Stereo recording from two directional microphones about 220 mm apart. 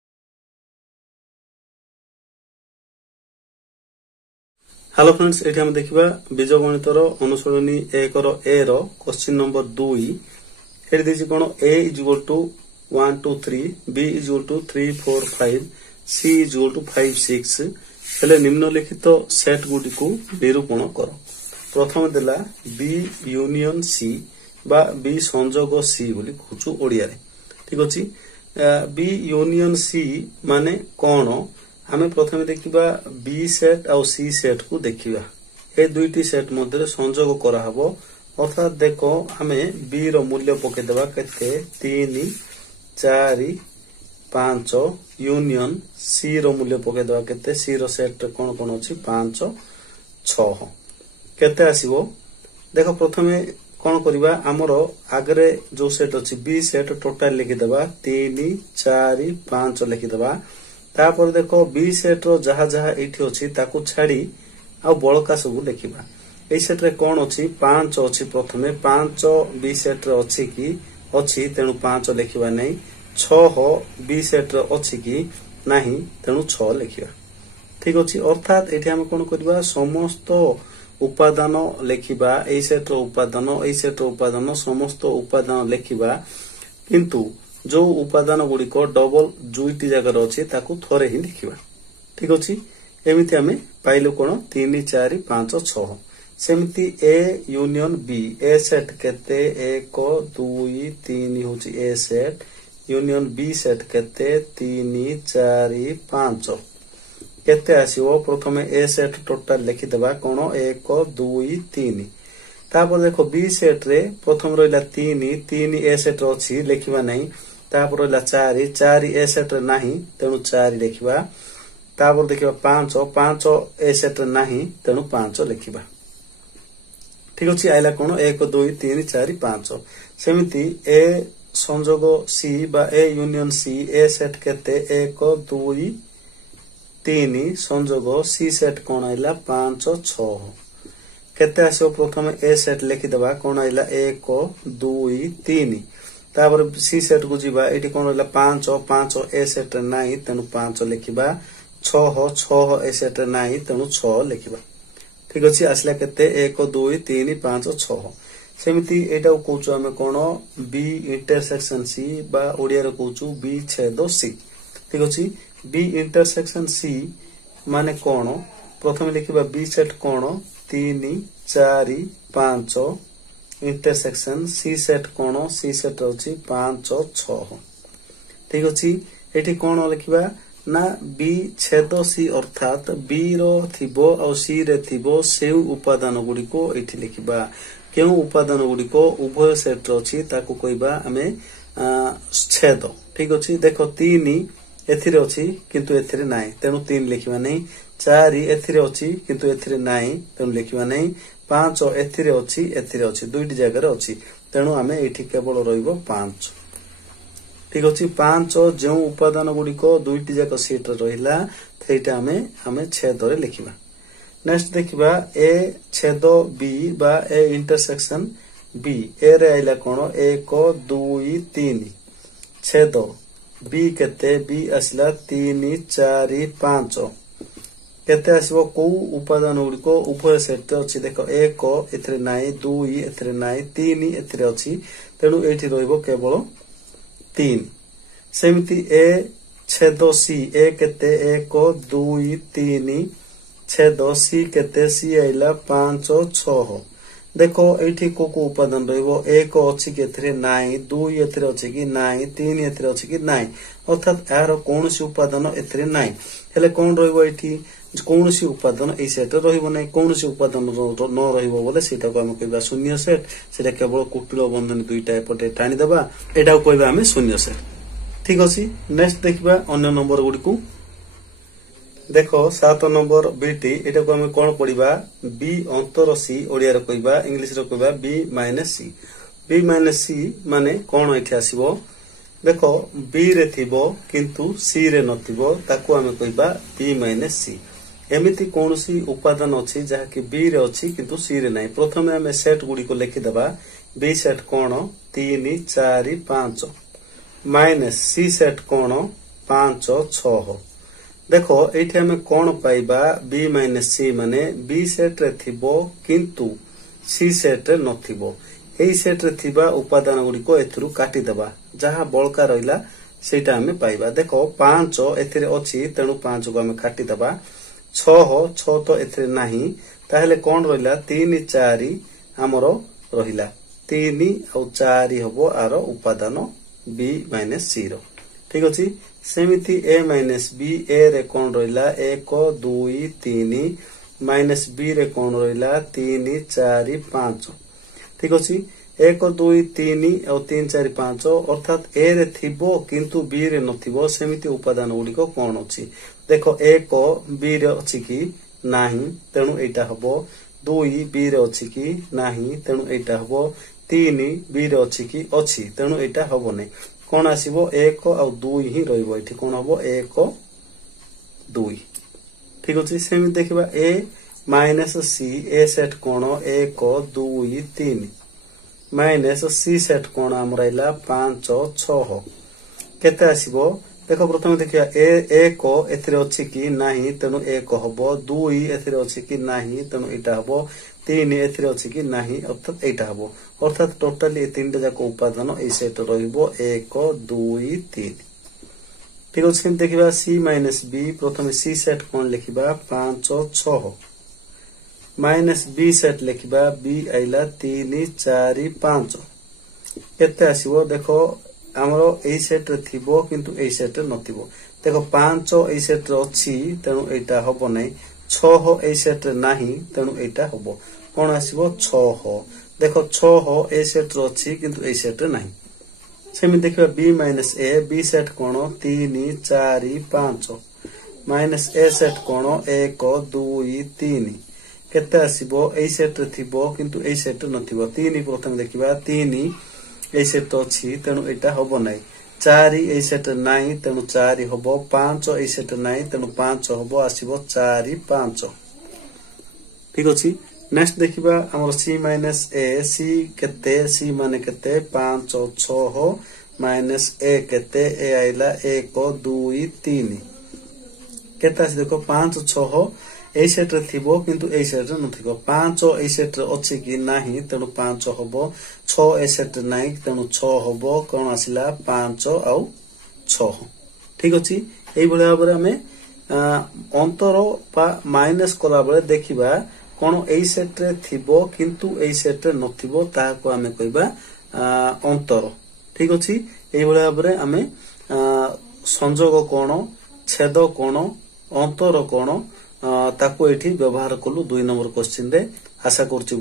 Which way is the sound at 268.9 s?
45° right (ahead or behind).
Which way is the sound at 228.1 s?
45° right (ahead or behind).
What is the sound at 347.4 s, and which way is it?
Speech, 50° right (ahead or behind).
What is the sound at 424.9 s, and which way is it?
Speech, 45° right (ahead or behind).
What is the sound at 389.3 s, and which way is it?
Speech, 50° right (ahead or behind).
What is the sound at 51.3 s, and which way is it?
Speech, 50° right (ahead or behind).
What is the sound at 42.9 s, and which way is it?
Speech, 50° right (ahead or behind).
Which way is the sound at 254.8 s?
45° right (ahead or behind).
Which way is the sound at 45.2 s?
50° right (ahead or behind).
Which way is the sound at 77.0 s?
45° right (ahead or behind).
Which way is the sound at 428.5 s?
45° right (ahead or behind).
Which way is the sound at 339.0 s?
50° right (ahead or behind).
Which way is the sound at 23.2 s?
50° right (ahead or behind).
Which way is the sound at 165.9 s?
50° right (ahead or behind).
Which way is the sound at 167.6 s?
45° right (ahead or behind).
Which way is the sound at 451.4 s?
45° right (ahead or behind).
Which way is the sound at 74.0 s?
50° right (ahead or behind).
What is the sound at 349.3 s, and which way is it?
Speech, 50° right (ahead or behind).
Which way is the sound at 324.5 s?
50° right (ahead or behind).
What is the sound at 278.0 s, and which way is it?
Speech, 50° right (ahead or behind).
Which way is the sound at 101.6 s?
50° right (ahead or behind).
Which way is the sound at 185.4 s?
50° right (ahead or behind).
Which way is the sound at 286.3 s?
50° right (ahead or behind).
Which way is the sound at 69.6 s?
50° right (ahead or behind).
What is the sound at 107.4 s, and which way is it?
Speech, 50° right (ahead or behind).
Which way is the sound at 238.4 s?
45° right (ahead or behind).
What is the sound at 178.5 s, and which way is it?
Speech, 50° right (ahead or behind).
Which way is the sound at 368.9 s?
45° right (ahead or behind).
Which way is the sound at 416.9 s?
45° right (ahead or behind).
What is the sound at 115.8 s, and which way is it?
Speech, 50° right (ahead or behind).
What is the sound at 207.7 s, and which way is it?
Speech, 50° right (ahead or behind).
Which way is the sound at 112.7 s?
50° right (ahead or behind).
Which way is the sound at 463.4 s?
40° right (ahead or behind).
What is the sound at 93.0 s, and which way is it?
Speech, 50° right (ahead or behind).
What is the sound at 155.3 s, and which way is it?
Speech, 50° right (ahead or behind).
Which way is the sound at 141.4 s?
50° right (ahead or behind).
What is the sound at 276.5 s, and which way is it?
A man's voice, 50° right (ahead or behind).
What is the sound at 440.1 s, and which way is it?
Speech, 45° right (ahead or behind).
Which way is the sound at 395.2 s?
45° right (ahead or behind).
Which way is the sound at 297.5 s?
50° right (ahead or behind).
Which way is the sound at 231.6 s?
45° right (ahead or behind).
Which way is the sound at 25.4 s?
50° right (ahead or behind).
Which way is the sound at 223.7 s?
45° right (ahead or behind).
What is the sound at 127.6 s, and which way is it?
Speech, 50° right (ahead or behind).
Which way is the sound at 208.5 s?
50° right (ahead or behind).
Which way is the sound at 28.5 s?
50° right (ahead or behind).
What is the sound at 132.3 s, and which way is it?
Speech, 50° right (ahead or behind).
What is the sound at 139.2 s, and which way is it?
Speech, 50° right (ahead or behind).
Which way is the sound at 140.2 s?
40° right (ahead or behind).